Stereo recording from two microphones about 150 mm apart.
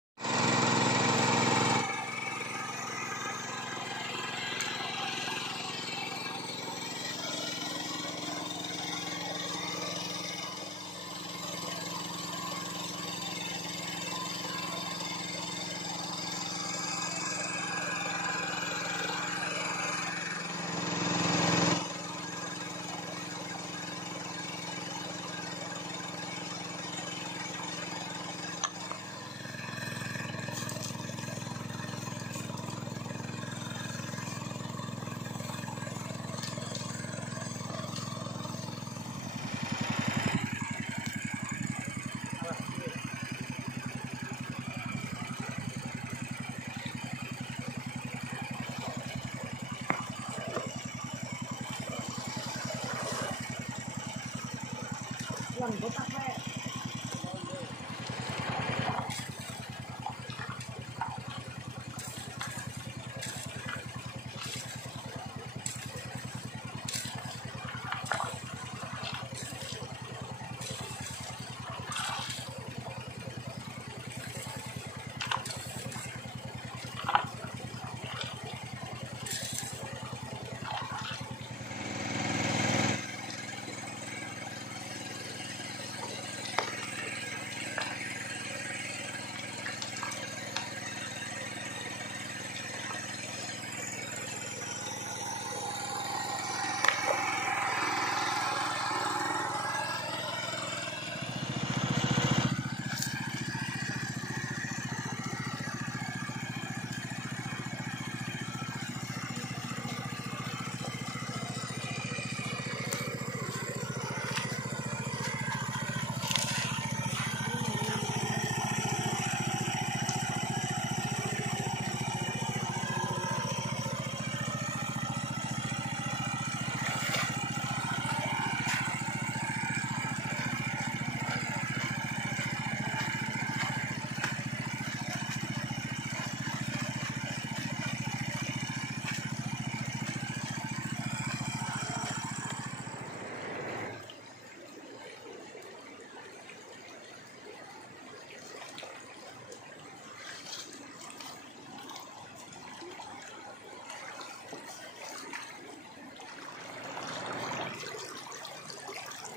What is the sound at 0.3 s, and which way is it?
Lawn mower, 25° right (ahead or behind).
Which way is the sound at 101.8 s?
40° right (ahead or behind).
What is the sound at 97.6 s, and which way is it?
Lawn mower, 5° right (ahead or behind).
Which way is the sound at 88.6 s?
75° right (ahead or behind).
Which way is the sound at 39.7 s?
60° right (ahead or behind).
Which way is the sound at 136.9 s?
40° right (ahead or behind).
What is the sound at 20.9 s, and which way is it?
Lawn mower, 20° left (ahead or behind).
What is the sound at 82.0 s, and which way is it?
Lawn mower, 85° right.